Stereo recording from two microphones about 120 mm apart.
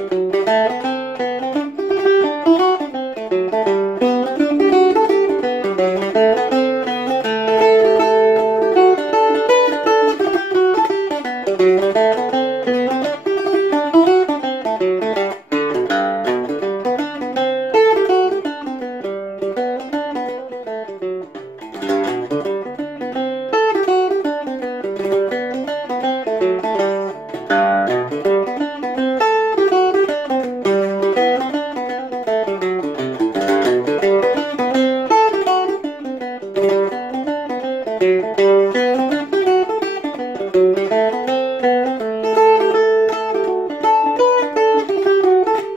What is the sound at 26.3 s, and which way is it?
Music, 15° left (ahead or behind).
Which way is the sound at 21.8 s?
20° left (ahead or behind).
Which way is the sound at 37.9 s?
10° left (ahead or behind).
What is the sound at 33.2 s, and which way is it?
Music, 20° left (ahead or behind).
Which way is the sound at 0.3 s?
20° left (ahead or behind).